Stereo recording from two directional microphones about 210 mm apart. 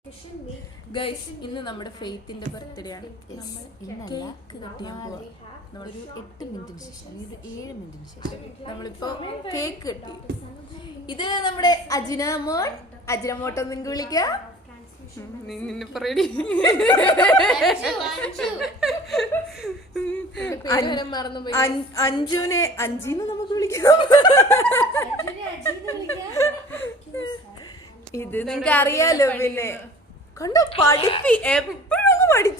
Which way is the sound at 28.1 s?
10° left (ahead or behind).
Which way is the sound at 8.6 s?
20° left (ahead or behind).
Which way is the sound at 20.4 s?
15° left (ahead or behind).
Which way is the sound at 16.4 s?
5° left (ahead or behind).